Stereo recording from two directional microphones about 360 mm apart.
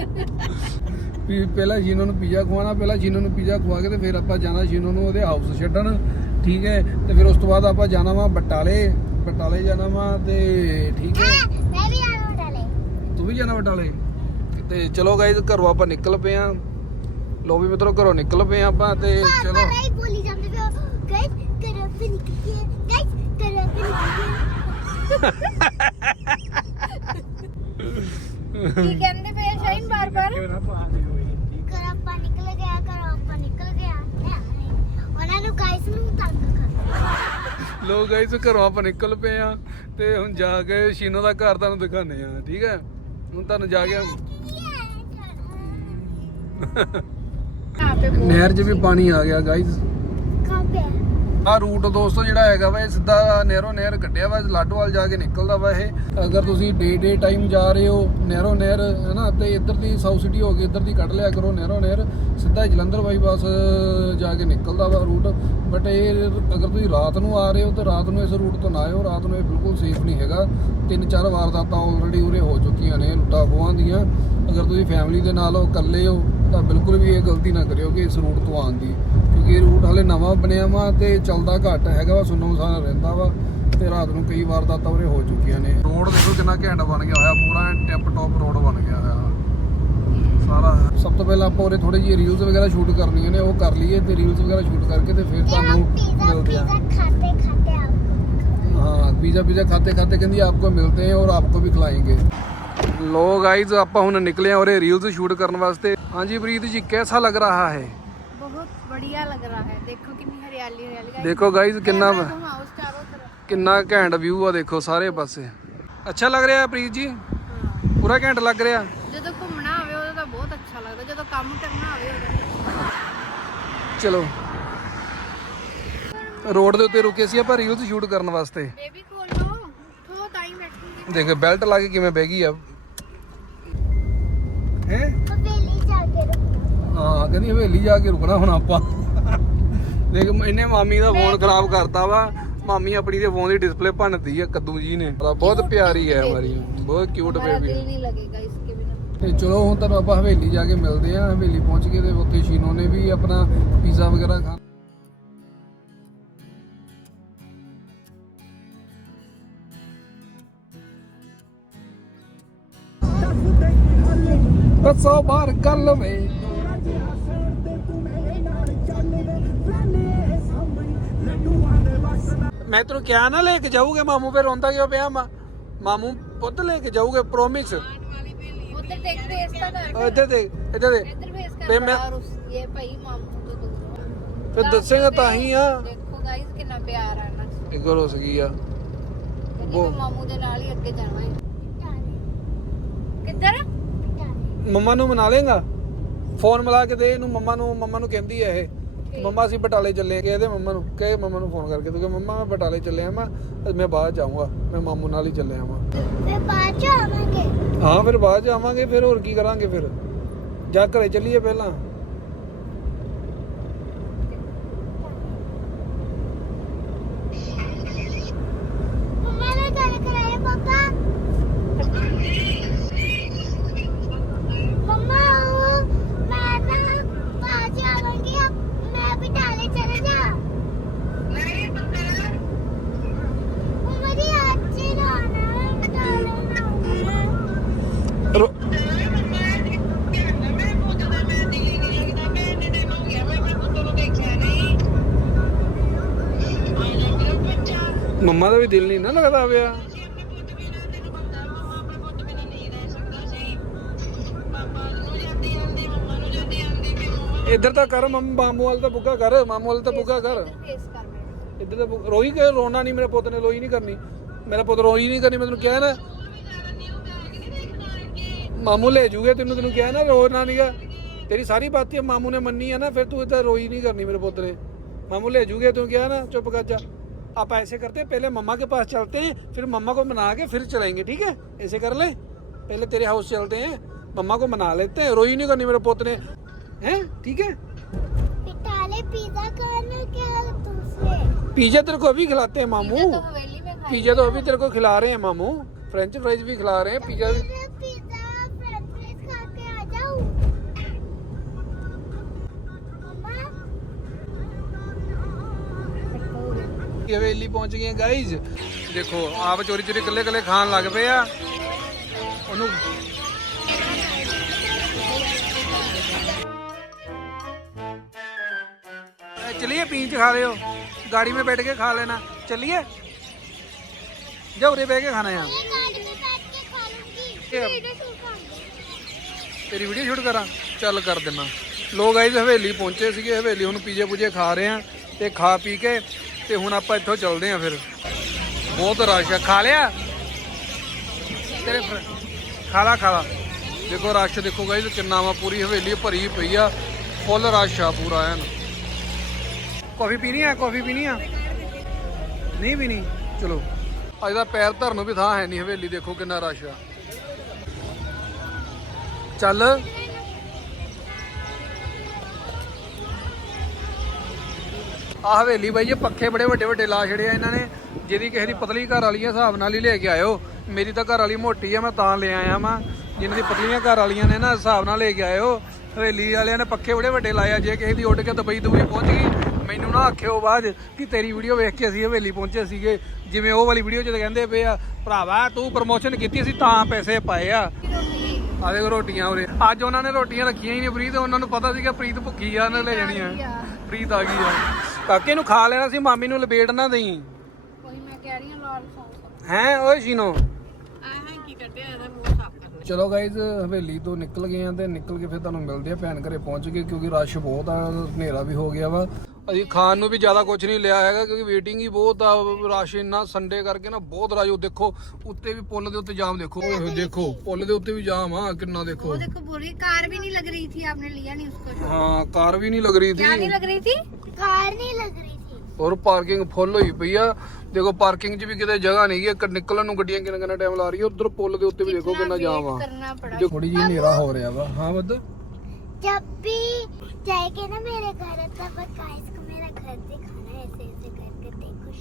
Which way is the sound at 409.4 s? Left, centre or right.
Centre.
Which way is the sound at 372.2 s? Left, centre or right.
Centre.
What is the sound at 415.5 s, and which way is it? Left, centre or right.
Speech, centre.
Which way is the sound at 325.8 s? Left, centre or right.
Centre.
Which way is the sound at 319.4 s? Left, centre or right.
Centre.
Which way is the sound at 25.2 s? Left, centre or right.
Right.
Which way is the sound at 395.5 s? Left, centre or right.
Centre.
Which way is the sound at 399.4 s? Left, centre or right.
Centre.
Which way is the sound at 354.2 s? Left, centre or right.
Centre.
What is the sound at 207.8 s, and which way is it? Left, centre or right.
Speech, centre.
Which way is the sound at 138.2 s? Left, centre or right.
Centre.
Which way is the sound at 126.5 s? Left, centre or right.
Centre.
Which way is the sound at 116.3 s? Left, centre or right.
Centre.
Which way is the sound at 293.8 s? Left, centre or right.
Centre.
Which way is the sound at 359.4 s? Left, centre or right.
Centre.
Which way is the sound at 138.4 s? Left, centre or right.
Centre.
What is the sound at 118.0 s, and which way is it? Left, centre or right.
Speech, centre.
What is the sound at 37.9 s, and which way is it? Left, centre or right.
Speech, right.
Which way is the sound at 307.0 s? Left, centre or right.
Centre.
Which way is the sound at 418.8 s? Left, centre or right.
Centre.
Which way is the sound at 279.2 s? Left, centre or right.
Centre.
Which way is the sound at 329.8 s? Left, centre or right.
Centre.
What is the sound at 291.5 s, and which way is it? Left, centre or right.
Speech, centre.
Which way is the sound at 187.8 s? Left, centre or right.
Right.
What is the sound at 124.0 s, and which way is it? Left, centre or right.
Speech, centre.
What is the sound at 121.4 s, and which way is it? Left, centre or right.
Speech, centre.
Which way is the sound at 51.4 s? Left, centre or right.
Centre.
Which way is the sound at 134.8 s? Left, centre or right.
Right.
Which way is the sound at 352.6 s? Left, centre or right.
Centre.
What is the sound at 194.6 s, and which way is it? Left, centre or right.
Speech, centre.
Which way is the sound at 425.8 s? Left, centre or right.
Centre.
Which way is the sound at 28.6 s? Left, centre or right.
Centre.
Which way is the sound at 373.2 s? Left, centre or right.
Centre.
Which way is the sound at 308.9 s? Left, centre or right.
Centre.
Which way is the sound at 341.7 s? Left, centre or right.
Centre.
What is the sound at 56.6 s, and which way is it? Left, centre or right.
Speech, centre.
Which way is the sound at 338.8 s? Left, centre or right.
Centre.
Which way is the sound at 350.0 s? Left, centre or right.
Centre.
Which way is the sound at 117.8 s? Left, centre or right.
Centre.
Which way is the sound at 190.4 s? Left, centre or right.
Right.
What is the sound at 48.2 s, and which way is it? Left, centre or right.
Speech, centre.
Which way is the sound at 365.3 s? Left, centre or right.
Centre.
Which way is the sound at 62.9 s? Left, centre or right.
Centre.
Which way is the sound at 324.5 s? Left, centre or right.
Centre.